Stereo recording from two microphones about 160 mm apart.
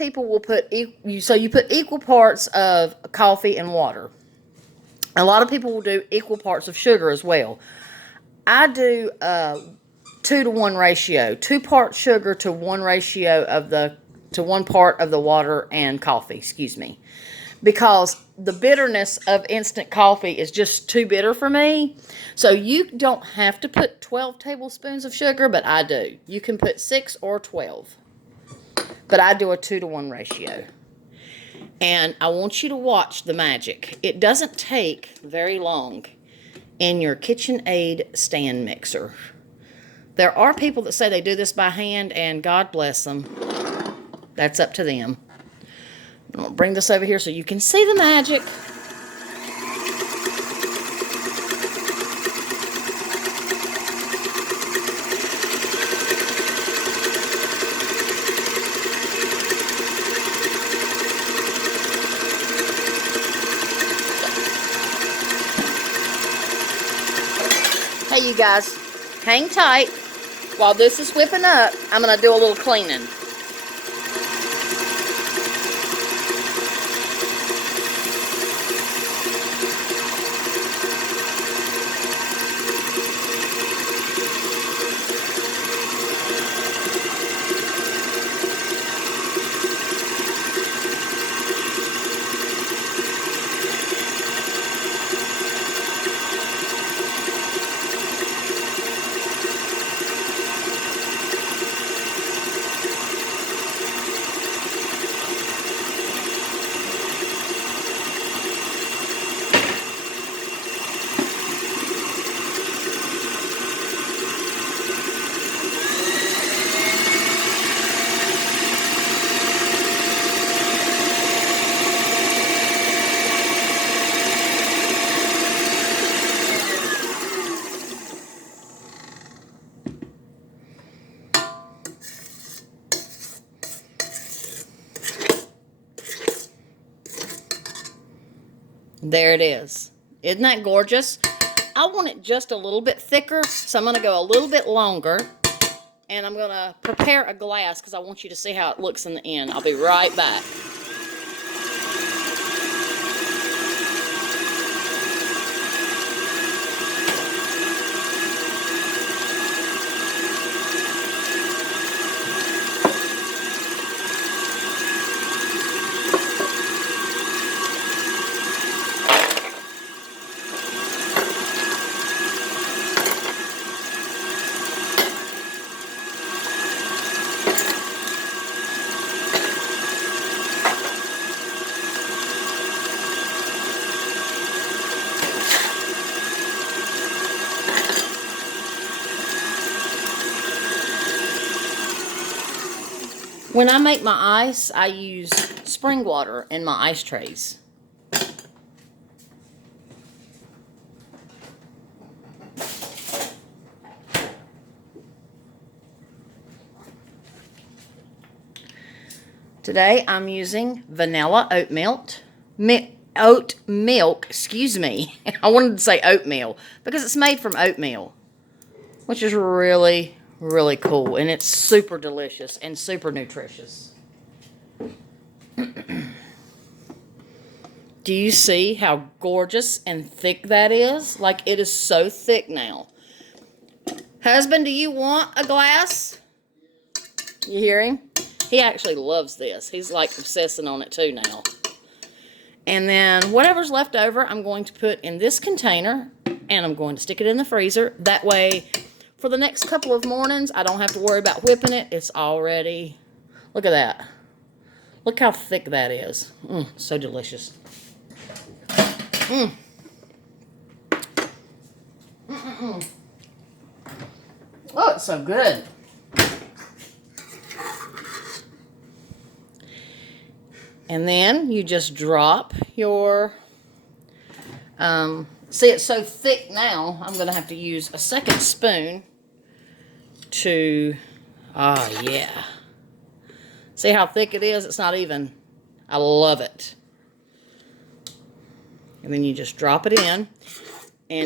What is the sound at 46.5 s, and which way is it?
Speech, 25° right (ahead or behind).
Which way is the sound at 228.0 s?
50° right (ahead or behind).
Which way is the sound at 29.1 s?
25° right (ahead or behind).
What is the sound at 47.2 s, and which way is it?
Speech, 35° right (ahead or behind).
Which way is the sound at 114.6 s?
5° right (ahead or behind).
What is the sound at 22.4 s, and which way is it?
A woman's voice, 30° right (ahead or behind).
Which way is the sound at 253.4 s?
25° right (ahead or behind).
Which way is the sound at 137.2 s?
5° left (ahead or behind).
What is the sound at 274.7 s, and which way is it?
Speech, 25° right (ahead or behind).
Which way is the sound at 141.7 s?
35° right (ahead or behind).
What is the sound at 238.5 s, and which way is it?
A woman's voice, 35° right (ahead or behind).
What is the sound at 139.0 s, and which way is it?
Speech, 40° right (ahead or behind).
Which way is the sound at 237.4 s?
25° right (ahead or behind).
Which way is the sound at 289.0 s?
45° right (ahead or behind).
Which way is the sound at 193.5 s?
45° right (ahead or behind).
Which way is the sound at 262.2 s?
35° right (ahead or behind).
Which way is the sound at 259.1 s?
50° right (ahead or behind).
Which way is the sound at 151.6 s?
Centre (ahead or behind).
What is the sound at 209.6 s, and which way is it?
Speech, 20° right (ahead or behind).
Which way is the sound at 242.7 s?
60° right (ahead or behind).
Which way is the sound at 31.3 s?
50° right (ahead or behind).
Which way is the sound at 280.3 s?
45° right (ahead or behind).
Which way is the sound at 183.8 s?
10° right (ahead or behind).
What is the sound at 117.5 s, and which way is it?
Engine, centre (ahead or behind).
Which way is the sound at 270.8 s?
30° right (ahead or behind).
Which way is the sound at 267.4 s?
10° right (ahead or behind).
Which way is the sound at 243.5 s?
35° right (ahead or behind).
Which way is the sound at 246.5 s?
40° right (ahead or behind).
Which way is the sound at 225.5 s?
20° right (ahead or behind).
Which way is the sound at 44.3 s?
55° right (ahead or behind).